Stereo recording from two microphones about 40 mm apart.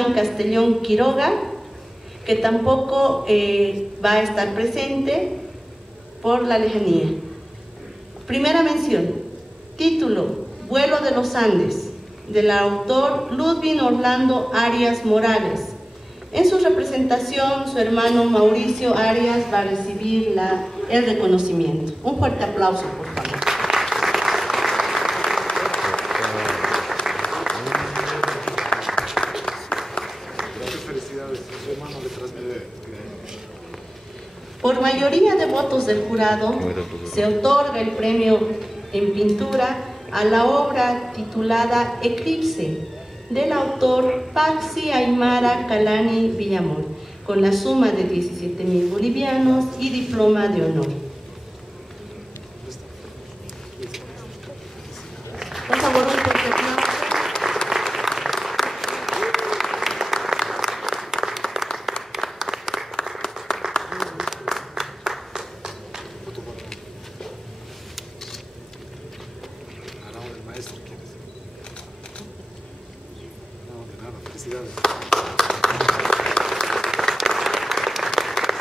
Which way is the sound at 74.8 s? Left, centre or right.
Centre.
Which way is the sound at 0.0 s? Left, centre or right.
Centre.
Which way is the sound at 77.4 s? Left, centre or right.
Centre.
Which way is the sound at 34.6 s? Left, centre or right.
Centre.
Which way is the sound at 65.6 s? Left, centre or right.
Centre.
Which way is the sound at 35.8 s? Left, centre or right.
Centre.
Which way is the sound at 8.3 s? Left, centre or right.
Centre.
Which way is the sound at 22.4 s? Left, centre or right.
Centre.